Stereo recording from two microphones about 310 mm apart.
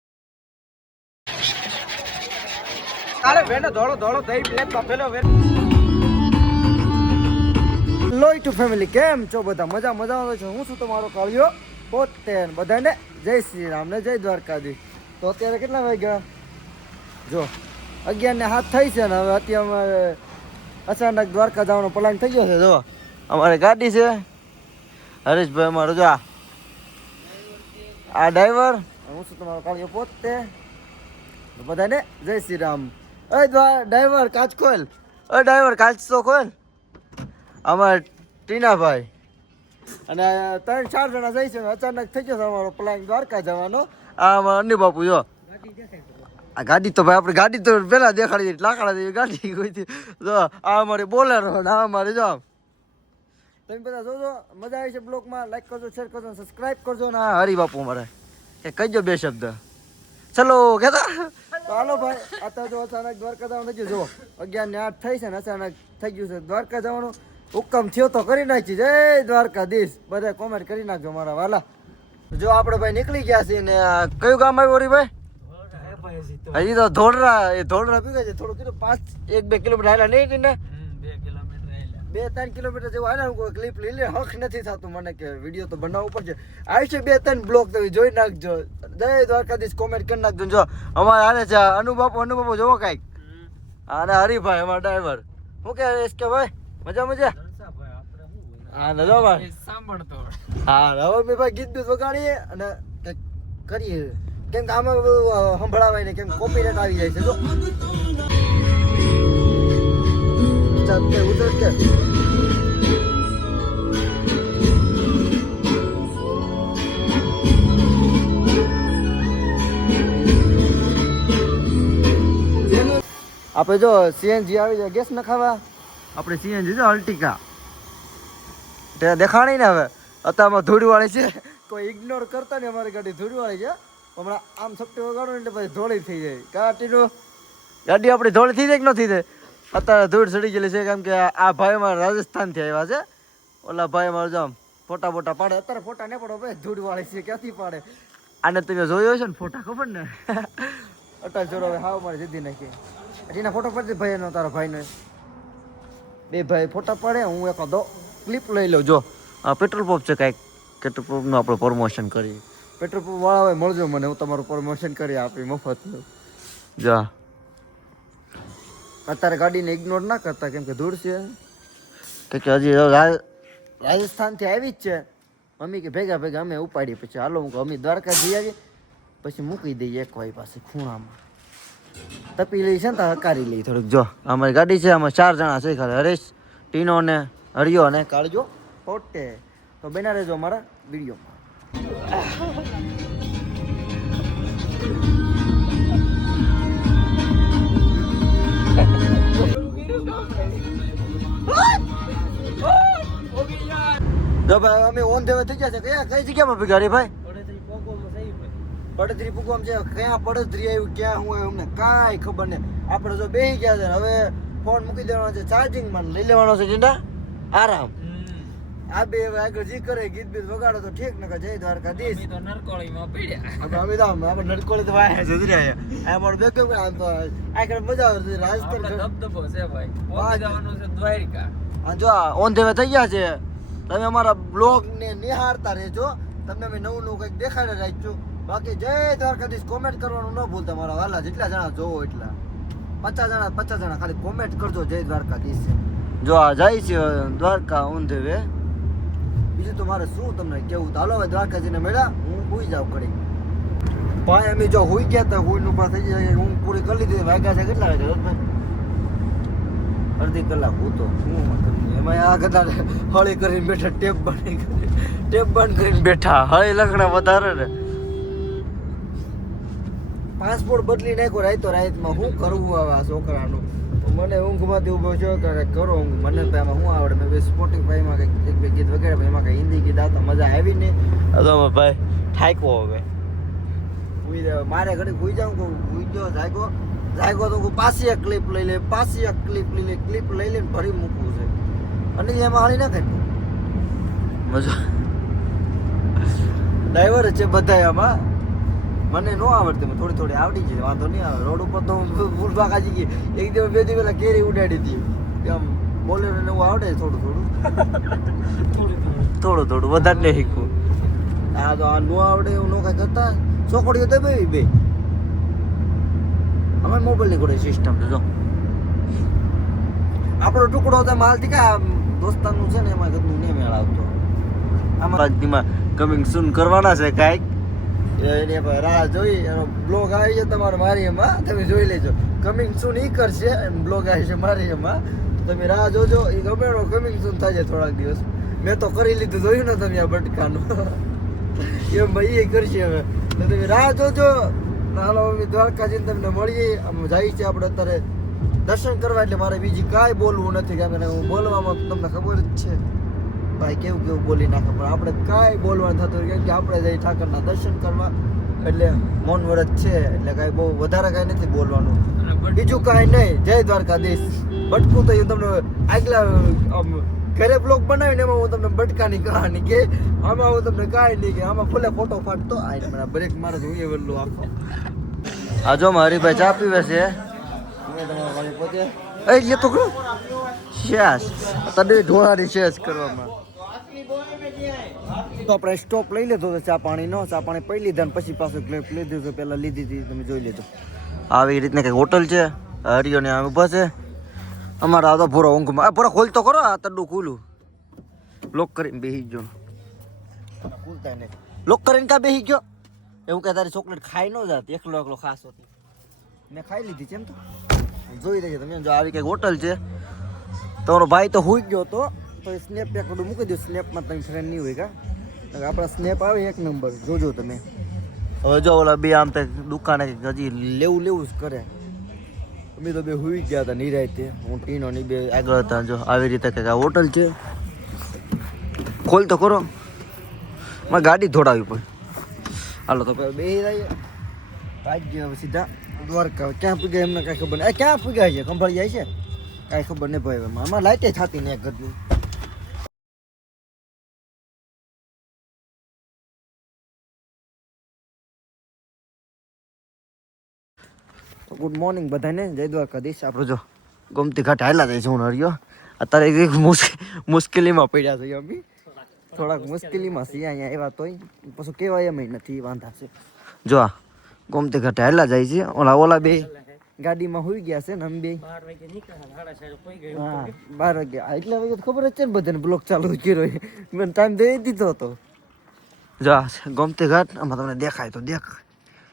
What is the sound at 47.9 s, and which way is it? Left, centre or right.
Speech, centre.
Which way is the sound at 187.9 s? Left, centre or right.
Right.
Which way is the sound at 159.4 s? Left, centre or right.
Centre.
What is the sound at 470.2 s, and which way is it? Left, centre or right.
Speech, centre.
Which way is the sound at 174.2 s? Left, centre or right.
Centre.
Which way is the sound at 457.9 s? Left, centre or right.
Right.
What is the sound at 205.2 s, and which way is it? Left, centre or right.
Speech, centre.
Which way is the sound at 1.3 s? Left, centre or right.
Centre.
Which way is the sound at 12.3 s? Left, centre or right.
Centre.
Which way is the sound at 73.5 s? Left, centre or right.
Centre.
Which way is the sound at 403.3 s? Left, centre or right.
Centre.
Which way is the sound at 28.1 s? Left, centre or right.
Centre.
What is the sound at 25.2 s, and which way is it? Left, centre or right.
Speech, centre.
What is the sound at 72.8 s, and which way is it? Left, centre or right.
Speech, centre.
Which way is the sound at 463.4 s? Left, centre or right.
Centre.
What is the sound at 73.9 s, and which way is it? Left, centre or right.
Speech, centre.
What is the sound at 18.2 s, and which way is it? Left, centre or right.
Speech, centre.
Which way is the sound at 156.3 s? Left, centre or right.
Centre.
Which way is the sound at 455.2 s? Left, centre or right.
Centre.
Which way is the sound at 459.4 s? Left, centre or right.
Centre.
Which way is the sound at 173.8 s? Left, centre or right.
Right.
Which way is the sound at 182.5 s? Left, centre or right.
Centre.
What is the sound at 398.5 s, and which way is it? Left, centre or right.
Speech, centre.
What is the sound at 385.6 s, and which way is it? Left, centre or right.
Speech, centre.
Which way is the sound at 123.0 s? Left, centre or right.
Centre.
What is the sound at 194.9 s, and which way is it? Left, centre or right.
Music, centre.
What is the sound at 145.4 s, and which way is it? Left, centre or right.
Speech, right.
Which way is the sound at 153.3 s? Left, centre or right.
Centre.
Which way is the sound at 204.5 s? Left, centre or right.
Right.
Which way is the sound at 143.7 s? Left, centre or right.
Centre.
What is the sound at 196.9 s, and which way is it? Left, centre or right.
Music, centre.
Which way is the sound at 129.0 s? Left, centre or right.
Centre.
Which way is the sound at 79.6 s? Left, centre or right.
Right.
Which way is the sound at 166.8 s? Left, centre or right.
Centre.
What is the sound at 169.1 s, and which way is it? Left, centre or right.
Speech, centre.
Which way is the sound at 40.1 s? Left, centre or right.
Centre.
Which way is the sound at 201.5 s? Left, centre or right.
Centre.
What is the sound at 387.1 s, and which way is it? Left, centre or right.
Speech, right.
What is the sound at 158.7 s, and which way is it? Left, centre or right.
Speech, right.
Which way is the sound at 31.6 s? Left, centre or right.
Centre.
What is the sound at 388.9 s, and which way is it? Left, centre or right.
A man's voice, right.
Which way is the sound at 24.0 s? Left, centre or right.
Centre.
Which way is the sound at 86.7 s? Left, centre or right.
Centre.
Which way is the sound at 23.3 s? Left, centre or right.
Centre.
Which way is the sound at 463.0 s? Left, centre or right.
Centre.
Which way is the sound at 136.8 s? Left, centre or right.
Right.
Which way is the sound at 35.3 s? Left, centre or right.
Centre.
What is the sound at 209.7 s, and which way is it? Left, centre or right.
Speech, centre.